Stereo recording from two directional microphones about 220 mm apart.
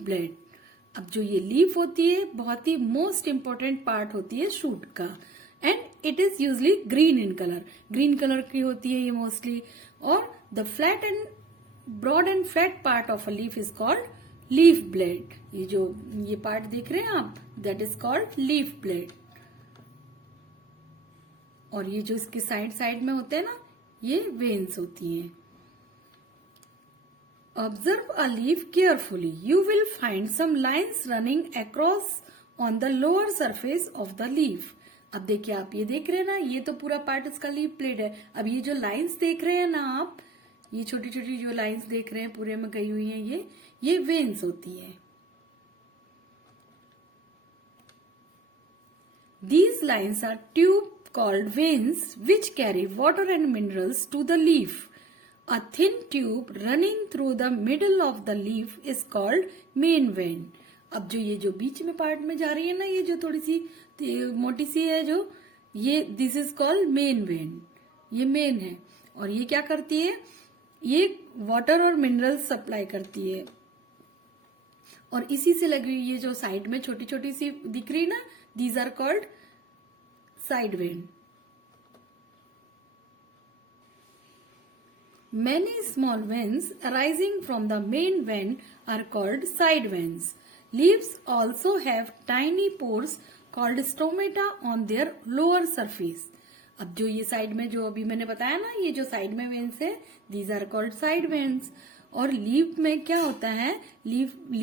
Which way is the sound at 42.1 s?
50° right (ahead or behind).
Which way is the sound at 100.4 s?
50° right (ahead or behind).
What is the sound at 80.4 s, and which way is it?
A woman's voice, 45° right (ahead or behind).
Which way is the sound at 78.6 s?
50° right (ahead or behind).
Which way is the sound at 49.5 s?
40° right (ahead or behind).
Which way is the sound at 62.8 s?
45° right (ahead or behind).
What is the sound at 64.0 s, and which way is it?
A woman's voice, 50° right (ahead or behind).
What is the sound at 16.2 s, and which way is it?
A woman's voice, 45° right (ahead or behind).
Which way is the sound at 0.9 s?
40° right (ahead or behind).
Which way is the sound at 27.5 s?
45° right (ahead or behind).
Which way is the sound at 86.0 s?
40° right (ahead or behind).